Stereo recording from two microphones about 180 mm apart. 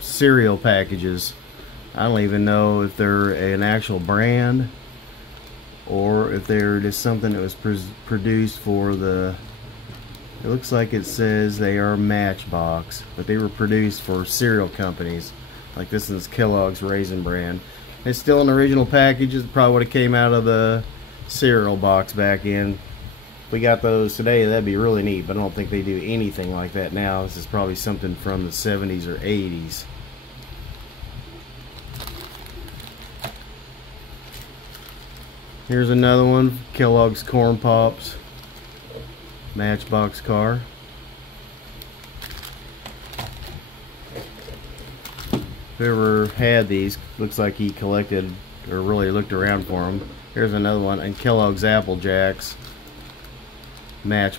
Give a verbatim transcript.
cereal packages. I don't even know if they're an actual brand or if they're just something that was pr produced for the, it looks like it says they are Matchbox, but they were produced for cereal companies. Like this is Kellogg's Raisin Bran. It's still an original package. It probably would have came out of the cereal box back in. If we got those today, that'd be really neat, but I don't think they do anything like that now. This is probably something from the seventies or eighties. Here's another one, Kellogg's Corn Pops Matchbox car. Whoever had these, looks like he collected or really looked around for them. Here's another one, and Kellogg's Apple Jacks Match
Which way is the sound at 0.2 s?
85° left.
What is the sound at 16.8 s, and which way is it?
Speech, 50° left (ahead or behind).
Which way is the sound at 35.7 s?
80° left.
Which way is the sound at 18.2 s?
75° left (ahead or behind).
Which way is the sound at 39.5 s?
75° left (ahead or behind).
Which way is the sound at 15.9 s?
70° left (ahead or behind).